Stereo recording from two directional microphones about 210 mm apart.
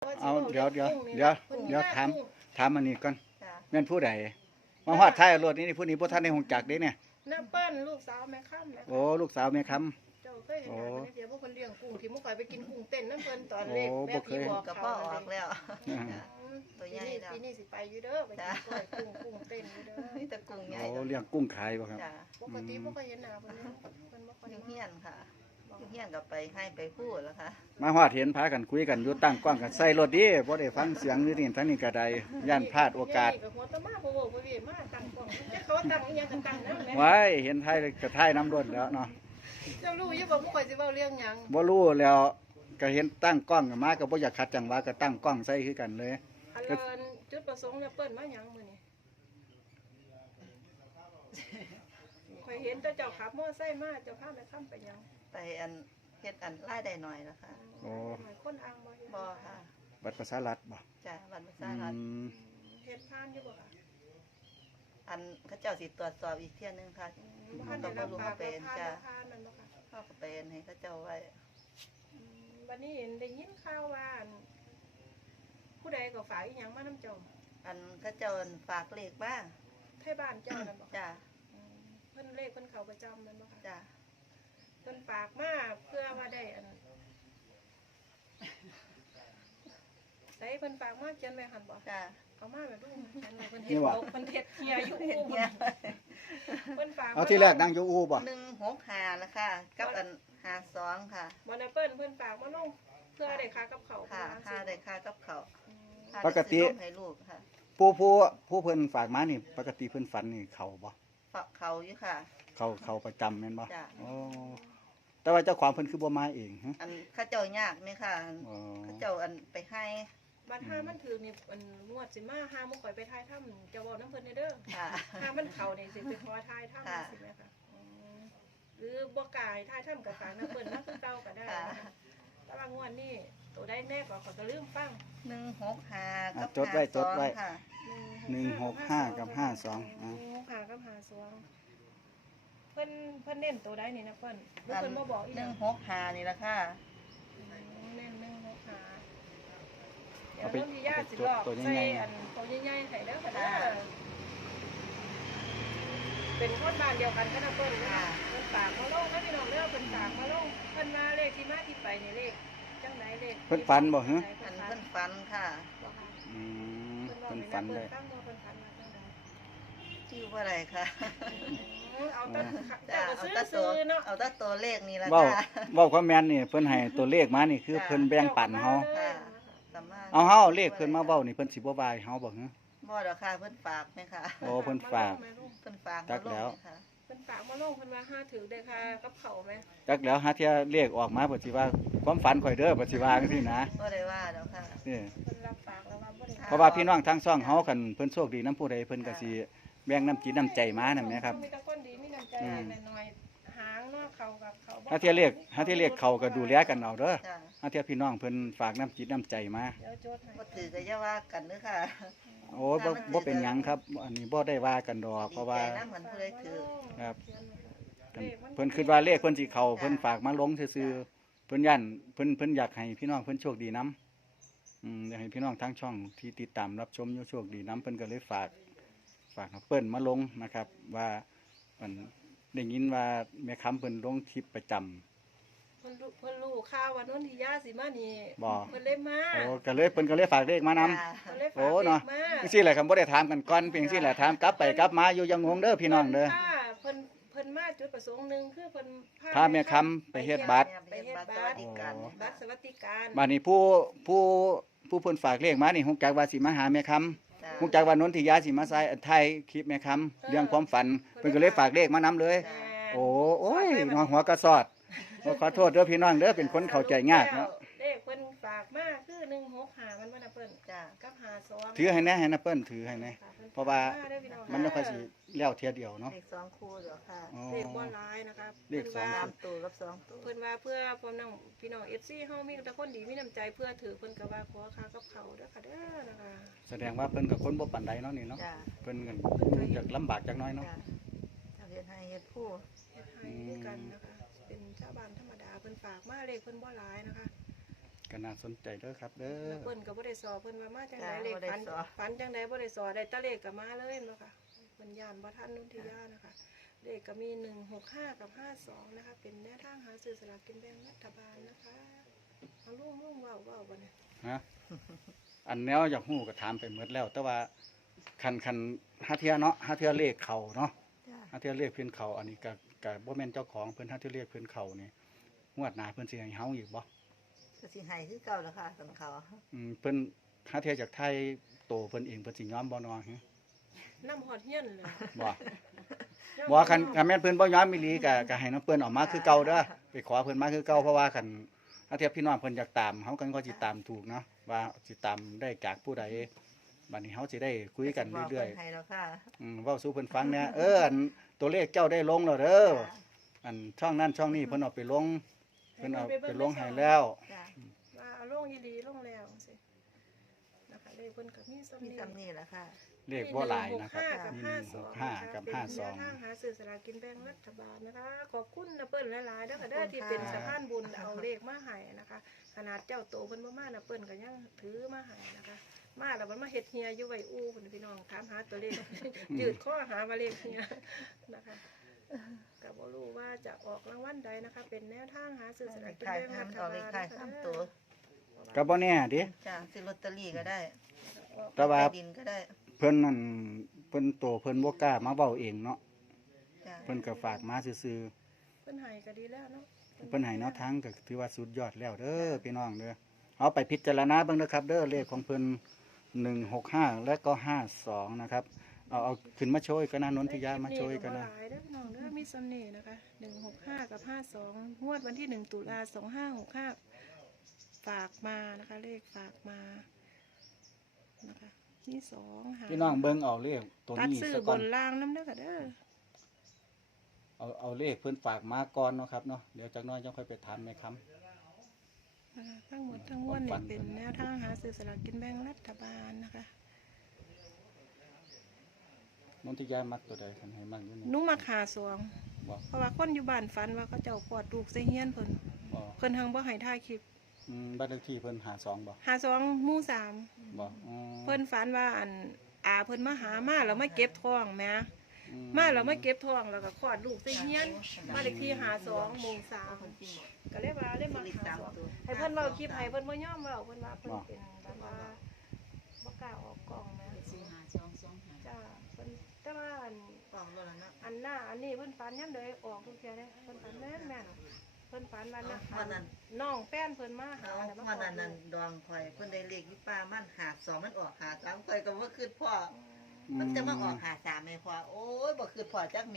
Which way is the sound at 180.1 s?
5° left (ahead or behind).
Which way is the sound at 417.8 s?
45° right (ahead or behind).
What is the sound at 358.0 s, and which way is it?
Speech, 50° right (ahead or behind).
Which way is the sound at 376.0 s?
55° right (ahead or behind).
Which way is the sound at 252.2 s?
55° right (ahead or behind).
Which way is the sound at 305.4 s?
50° right (ahead or behind).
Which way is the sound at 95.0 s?
10° right (ahead or behind).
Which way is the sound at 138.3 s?
15° left (ahead or behind).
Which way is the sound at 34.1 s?
50° right (ahead or behind).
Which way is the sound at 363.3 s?
Centre (ahead or behind).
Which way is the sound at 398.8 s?
55° right (ahead or behind).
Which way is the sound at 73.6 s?
55° right (ahead or behind).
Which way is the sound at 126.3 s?
55° right (ahead or behind).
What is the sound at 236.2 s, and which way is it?
A woman's voice, 55° right (ahead or behind).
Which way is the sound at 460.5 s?
45° right (ahead or behind).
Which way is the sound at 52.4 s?
55° right (ahead or behind).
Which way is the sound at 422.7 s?
20° left (ahead or behind).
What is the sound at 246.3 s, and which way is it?
Speech, 55° right (ahead or behind).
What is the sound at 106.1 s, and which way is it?
A man's voice, 15° left (ahead or behind).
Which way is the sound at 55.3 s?
Centre (ahead or behind).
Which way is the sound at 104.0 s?
Centre (ahead or behind).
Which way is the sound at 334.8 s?
10° left (ahead or behind).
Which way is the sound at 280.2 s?
50° right (ahead or behind).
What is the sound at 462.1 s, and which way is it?
Speech, 10° right (ahead or behind).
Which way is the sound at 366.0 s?
55° right (ahead or behind).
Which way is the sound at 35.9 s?
55° right (ahead or behind).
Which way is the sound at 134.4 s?
50° right (ahead or behind).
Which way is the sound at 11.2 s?
50° right (ahead or behind).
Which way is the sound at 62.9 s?
55° right (ahead or behind).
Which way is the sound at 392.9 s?
15° left (ahead or behind).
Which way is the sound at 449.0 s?
50° right (ahead or behind).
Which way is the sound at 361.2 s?
55° right (ahead or behind).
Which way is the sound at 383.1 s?
60° right (ahead or behind).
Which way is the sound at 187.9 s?
55° right (ahead or behind).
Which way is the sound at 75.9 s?
55° right (ahead or behind).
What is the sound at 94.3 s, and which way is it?
A woman's voice, 60° right (ahead or behind).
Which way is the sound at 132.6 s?
55° right (ahead or behind).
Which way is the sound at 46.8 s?
55° right (ahead or behind).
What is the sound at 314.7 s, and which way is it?
Speech, 10° left (ahead or behind).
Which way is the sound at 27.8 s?
10° left (ahead or behind).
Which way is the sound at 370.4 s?
55° right (ahead or behind).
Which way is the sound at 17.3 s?
50° right (ahead or behind).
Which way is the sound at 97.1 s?
25° left (ahead or behind).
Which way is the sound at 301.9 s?
50° right (ahead or behind).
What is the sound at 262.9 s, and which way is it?
A man's voice, 5° left (ahead or behind).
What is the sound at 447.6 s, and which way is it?
Speech, 20° left (ahead or behind).